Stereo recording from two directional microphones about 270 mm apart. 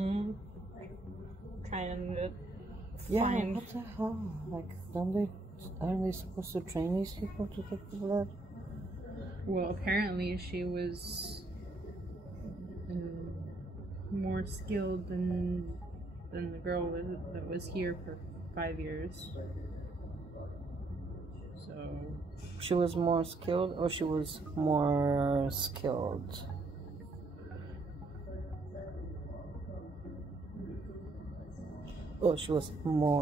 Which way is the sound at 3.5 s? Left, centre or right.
Centre.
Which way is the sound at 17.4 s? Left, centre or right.
Right.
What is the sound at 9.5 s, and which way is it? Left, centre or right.
Speech, right.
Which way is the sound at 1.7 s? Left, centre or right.
Right.